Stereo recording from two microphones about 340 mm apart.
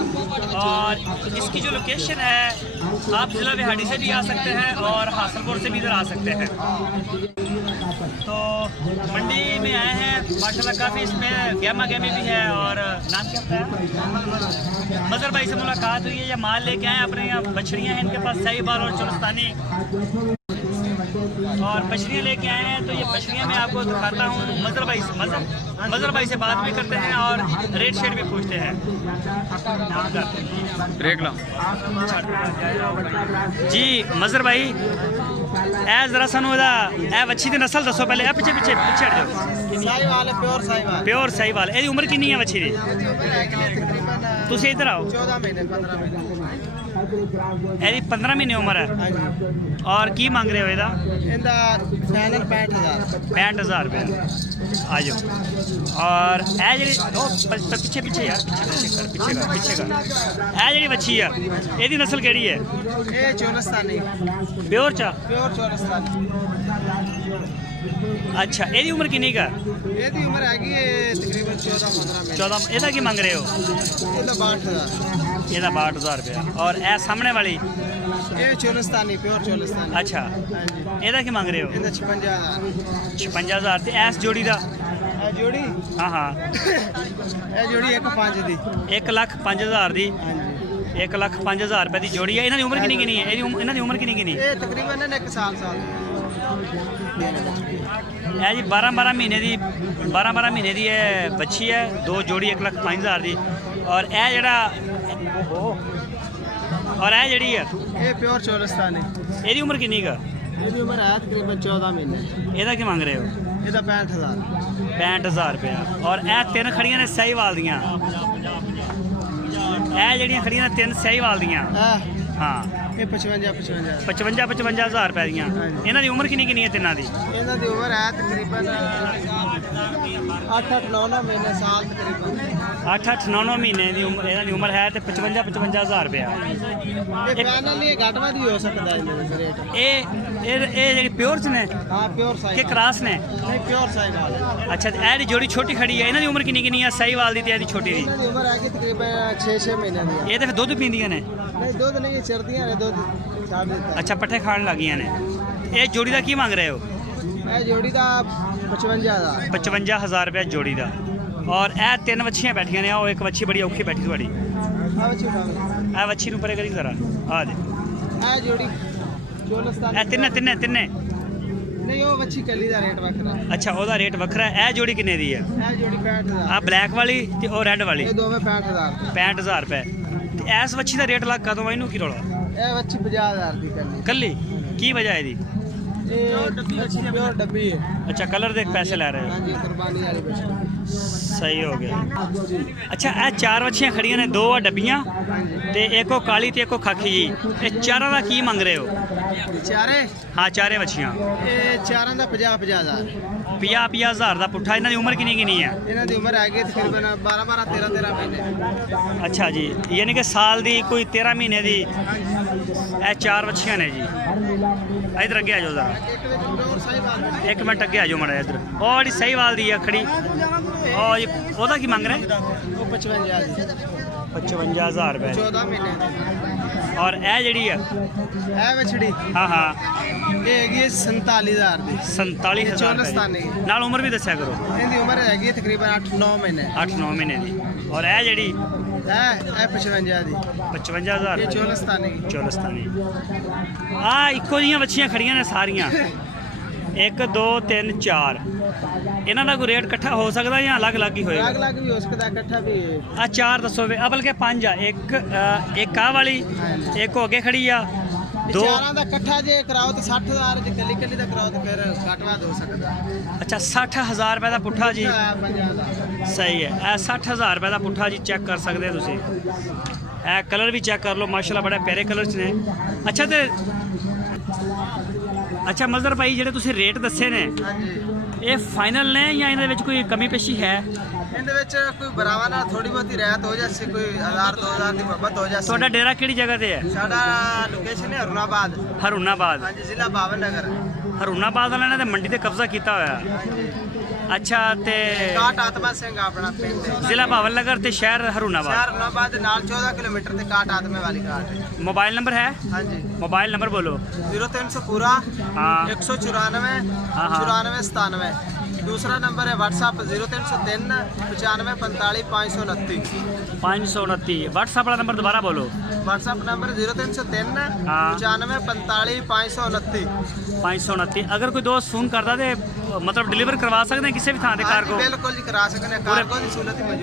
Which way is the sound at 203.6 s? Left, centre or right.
Centre.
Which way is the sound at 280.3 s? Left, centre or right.
Centre.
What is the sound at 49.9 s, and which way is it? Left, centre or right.
Speech, centre.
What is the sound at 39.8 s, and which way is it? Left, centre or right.
Speech, centre.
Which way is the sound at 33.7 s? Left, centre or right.
Centre.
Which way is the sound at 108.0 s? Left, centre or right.
Left.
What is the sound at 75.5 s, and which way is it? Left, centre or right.
Speech, centre.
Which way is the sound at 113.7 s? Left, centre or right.
Left.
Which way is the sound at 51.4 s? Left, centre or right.
Left.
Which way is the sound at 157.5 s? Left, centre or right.
Centre.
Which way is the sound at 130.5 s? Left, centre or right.
Centre.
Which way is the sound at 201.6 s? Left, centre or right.
Left.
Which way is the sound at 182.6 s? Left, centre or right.
Centre.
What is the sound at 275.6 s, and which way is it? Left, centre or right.
A man's voice, centre.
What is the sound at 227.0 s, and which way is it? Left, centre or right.
Speech, centre.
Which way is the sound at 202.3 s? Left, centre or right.
Left.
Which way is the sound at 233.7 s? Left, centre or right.
Centre.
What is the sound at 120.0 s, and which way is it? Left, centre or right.
Speech, centre.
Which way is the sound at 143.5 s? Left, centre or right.
Centre.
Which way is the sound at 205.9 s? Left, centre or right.
Left.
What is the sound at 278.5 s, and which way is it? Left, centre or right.
A man's voice, centre.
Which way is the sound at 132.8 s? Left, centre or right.
Centre.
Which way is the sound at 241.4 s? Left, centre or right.
Left.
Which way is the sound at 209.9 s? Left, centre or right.
Centre.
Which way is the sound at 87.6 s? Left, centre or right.
Left.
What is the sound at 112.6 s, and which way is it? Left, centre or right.
Speech, centre.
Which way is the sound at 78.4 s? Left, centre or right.
Left.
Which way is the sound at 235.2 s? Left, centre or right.
Left.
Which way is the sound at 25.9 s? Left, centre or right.
Centre.